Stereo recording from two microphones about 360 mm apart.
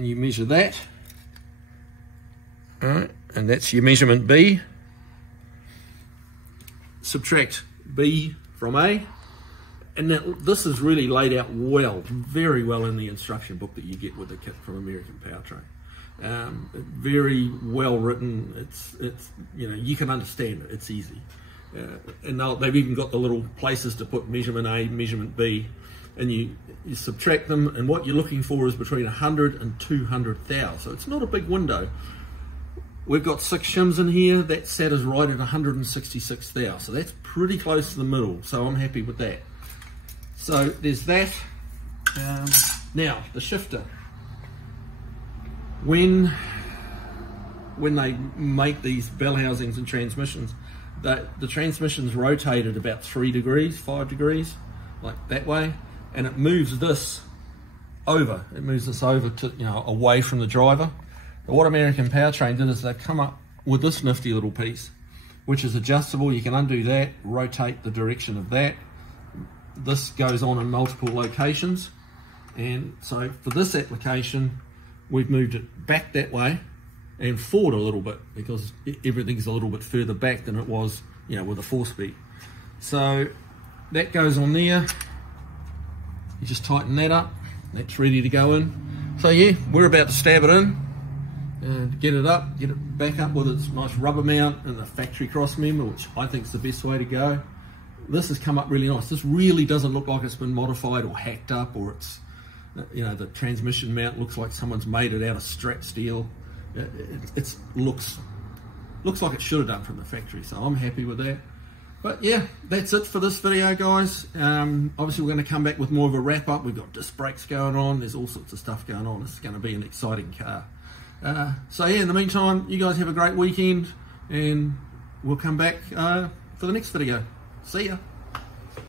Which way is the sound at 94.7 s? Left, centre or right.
Centre.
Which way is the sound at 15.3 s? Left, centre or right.
Centre.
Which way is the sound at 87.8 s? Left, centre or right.
Centre.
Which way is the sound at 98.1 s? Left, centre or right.
Centre.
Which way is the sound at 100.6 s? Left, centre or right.
Centre.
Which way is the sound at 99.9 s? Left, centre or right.
Right.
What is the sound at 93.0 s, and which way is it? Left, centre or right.
Speech, centre.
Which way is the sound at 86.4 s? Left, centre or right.
Right.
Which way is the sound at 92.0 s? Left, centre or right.
Right.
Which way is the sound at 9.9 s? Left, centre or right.
Centre.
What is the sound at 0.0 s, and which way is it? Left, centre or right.
Speech, right.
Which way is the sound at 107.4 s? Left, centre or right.
Centre.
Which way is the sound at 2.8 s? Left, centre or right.
Right.